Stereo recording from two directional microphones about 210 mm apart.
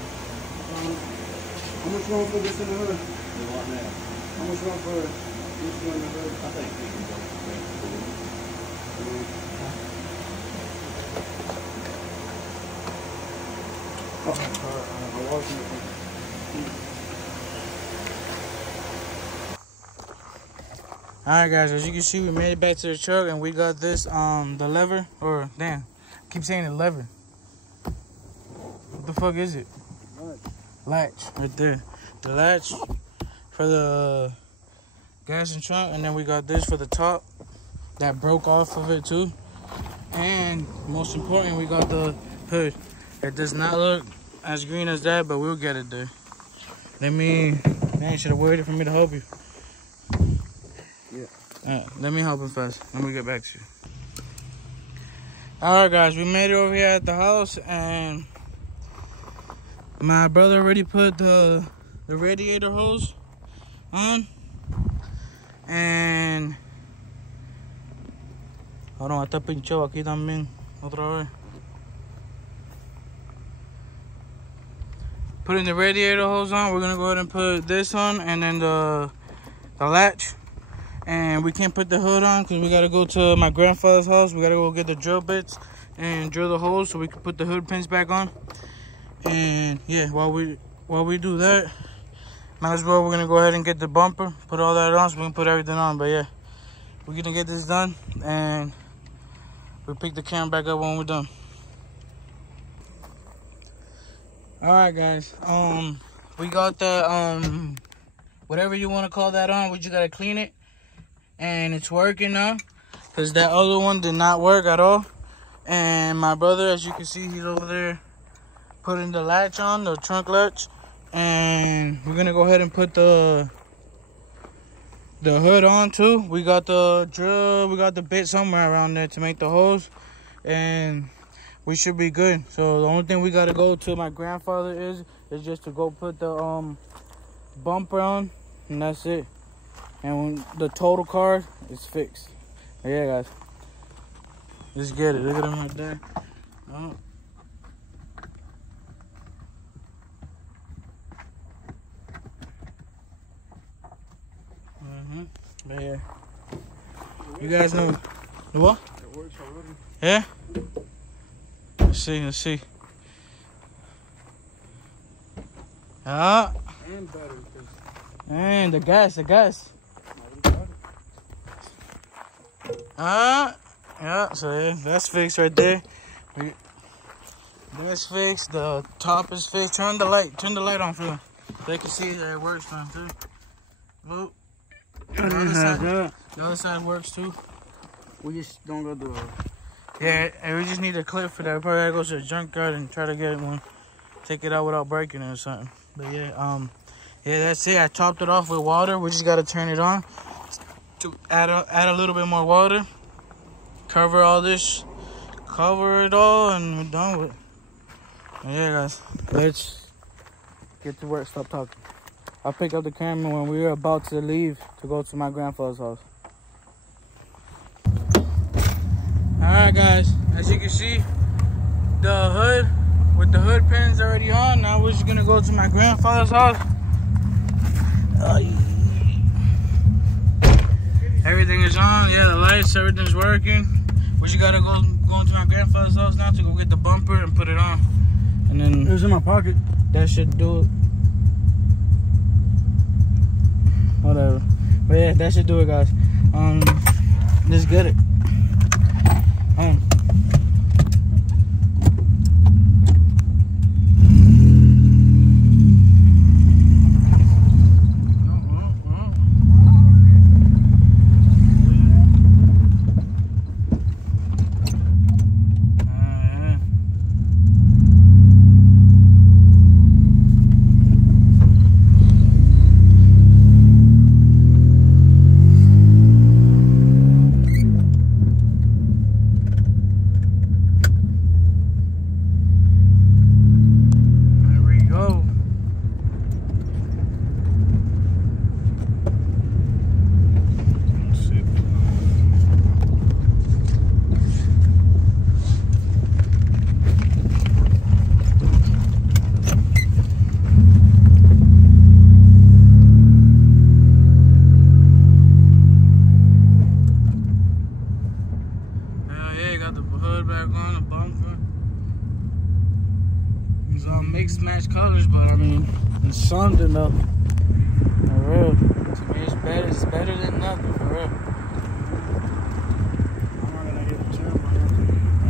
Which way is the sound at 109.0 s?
5° left (ahead or behind).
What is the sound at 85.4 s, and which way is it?
Speech, 10° right (ahead or behind).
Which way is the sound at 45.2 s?
20° right (ahead or behind).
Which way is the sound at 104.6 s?
40° right (ahead or behind).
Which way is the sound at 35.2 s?
15° right (ahead or behind).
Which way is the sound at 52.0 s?
20° right (ahead or behind).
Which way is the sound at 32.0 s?
35° right (ahead or behind).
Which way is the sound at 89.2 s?
30° right (ahead or behind).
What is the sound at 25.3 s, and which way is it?
Speech, 10° right (ahead or behind).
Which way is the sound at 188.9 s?
Centre (ahead or behind).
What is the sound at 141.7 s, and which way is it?
Speech, 20° right (ahead or behind).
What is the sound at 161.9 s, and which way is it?
Speech, centre (ahead or behind).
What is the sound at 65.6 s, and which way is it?
Speech, 10° right (ahead or behind).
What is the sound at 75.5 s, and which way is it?
Speech, 5° right (ahead or behind).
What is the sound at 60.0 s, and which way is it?
Speech, 50° right (ahead or behind).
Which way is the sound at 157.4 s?
40° right (ahead or behind).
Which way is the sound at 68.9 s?
15° right (ahead or behind).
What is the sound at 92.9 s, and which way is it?
A man's voice, 20° right (ahead or behind).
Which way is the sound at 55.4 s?
20° right (ahead or behind).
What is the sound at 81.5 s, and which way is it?
Speech, 25° right (ahead or behind).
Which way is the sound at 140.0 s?
20° right (ahead or behind).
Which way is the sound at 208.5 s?
35° right (ahead or behind).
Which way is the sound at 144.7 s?
25° right (ahead or behind).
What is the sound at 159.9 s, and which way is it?
Speech, centre (ahead or behind).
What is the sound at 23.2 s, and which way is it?
Speech, 15° right (ahead or behind).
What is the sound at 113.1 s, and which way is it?
A man's voice, 25° right (ahead or behind).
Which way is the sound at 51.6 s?
35° right (ahead or behind).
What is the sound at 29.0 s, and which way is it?
Speech, 15° right (ahead or behind).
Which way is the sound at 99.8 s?
15° right (ahead or behind).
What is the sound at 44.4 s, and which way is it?
Speech, 10° right (ahead or behind).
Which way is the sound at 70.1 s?
20° right (ahead or behind).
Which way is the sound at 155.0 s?
25° right (ahead or behind).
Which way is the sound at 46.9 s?
45° right (ahead or behind).